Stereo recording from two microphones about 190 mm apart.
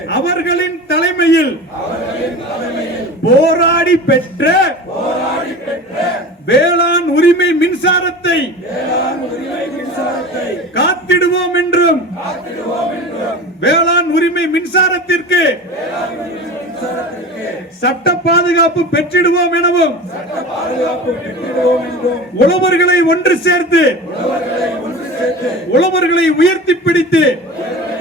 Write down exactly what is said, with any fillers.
அவர்களின் தலைமையில் போராடி பெற்ற வேளாண் உரிமை மின்சாரத்தை காத்திடுவோம் என்றும் வேளாண் உரிமை மின்சாரத்திற்கு சட்ட பாதுகாப்பு பெற்றிடுவோம் எனவும் உழவர்களை ஒன்று சேர்த்து உழவர்களை உயர்த்தி பிடித்து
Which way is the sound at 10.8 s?
70° left (ahead or behind).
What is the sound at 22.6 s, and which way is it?
A man's voice, 60° left (ahead or behind).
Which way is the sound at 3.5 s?
55° left (ahead or behind).